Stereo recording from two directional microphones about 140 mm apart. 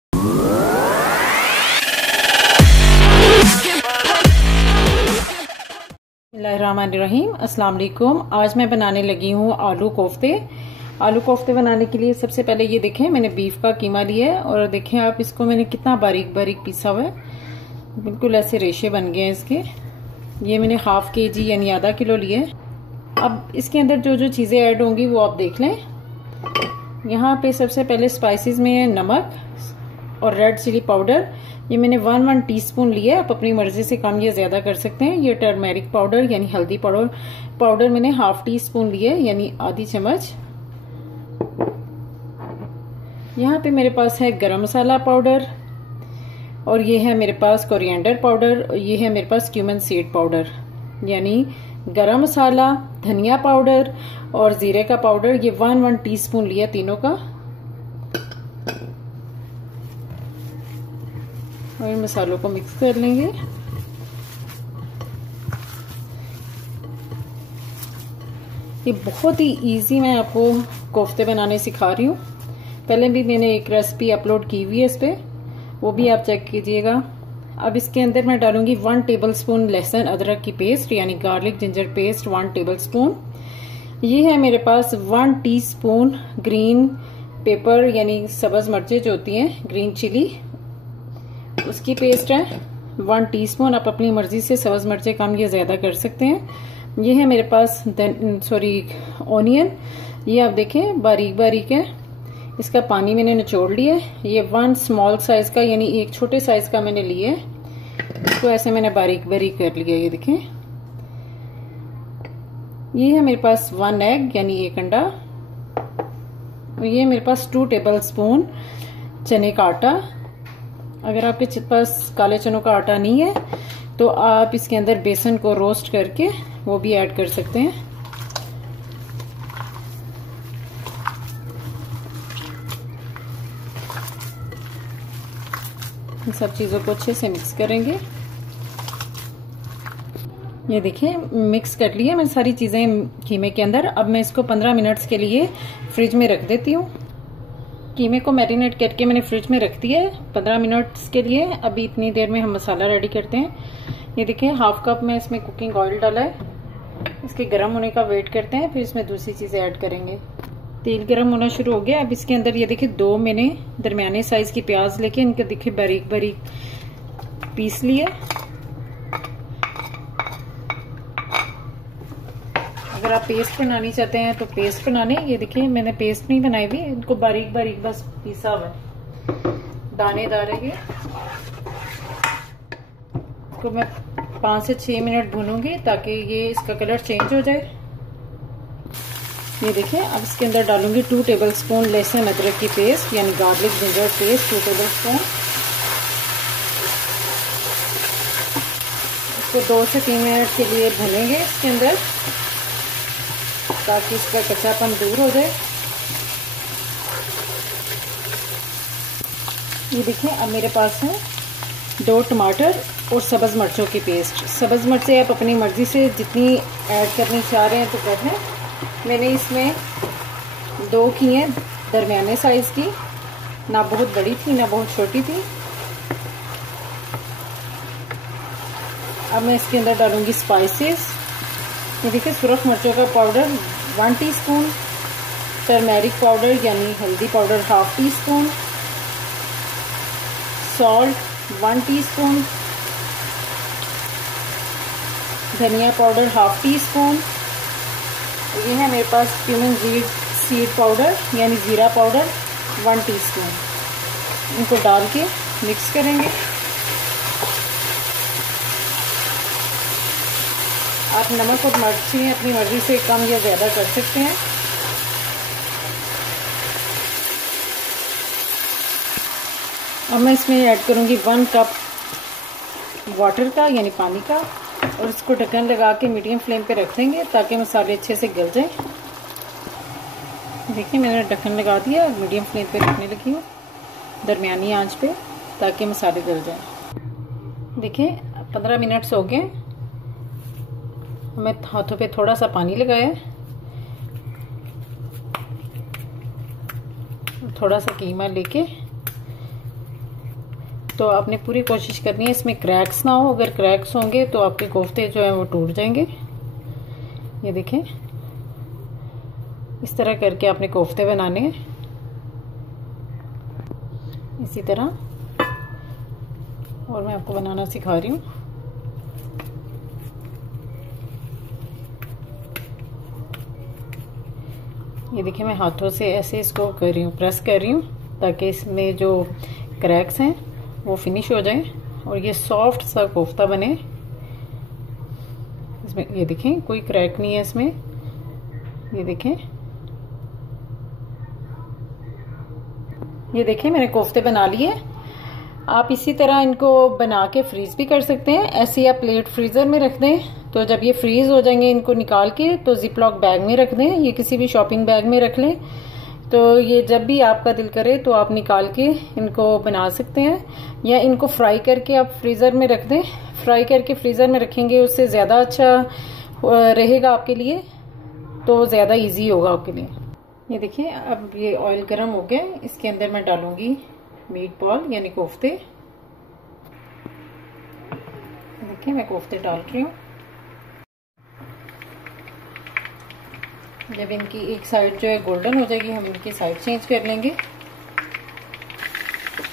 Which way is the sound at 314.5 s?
50° left (ahead or behind).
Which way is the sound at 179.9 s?
85° right.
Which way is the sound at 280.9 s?
55° right (ahead or behind).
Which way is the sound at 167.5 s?
50° right (ahead or behind).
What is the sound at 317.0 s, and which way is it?
Speech, 45° left (ahead or behind).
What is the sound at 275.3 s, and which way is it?
Speech, 65° right (ahead or behind).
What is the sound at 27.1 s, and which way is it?
A woman's voice, 45° left (ahead or behind).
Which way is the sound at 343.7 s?
20° left (ahead or behind).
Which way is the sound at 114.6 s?
50° left (ahead or behind).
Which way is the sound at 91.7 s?
40° left (ahead or behind).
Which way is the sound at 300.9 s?
45° left (ahead or behind).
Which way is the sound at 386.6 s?
70° right (ahead or behind).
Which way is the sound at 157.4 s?
15° right (ahead or behind).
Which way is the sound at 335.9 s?
55° left (ahead or behind).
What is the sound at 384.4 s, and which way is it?
A woman's voice, 75° right (ahead or behind).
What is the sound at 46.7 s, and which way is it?
Speech, 50° left (ahead or behind).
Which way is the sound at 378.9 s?
70° right (ahead or behind).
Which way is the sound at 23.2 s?
55° left (ahead or behind).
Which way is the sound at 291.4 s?
50° left (ahead or behind).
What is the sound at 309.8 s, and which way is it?
Speech, 50° left (ahead or behind).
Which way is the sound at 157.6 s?
35° right (ahead or behind).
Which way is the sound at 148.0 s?
35° right (ahead or behind).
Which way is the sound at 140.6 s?
45° left (ahead or behind).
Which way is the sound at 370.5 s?
50° right (ahead or behind).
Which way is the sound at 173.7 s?
85° right.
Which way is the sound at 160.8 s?
50° right (ahead or behind).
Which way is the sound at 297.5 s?
50° left (ahead or behind).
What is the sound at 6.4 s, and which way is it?
A woman's voice, 45° left (ahead or behind).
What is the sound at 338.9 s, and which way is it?
A woman's voice, 50° left (ahead or behind).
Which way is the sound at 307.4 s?
55° left (ahead or behind).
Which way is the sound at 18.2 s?
50° left (ahead or behind).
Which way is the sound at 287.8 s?
45° left (ahead or behind).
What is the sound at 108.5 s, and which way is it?
A woman's voice, 45° left (ahead or behind).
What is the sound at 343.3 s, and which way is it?
A woman's voice, 10° left (ahead or behind).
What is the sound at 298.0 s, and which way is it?
Speech, 50° left (ahead or behind).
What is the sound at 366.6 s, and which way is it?
A woman's voice, 35° left (ahead or behind).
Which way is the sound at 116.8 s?
40° left (ahead or behind).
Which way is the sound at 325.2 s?
50° left (ahead or behind).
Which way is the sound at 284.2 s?
50° right (ahead or behind).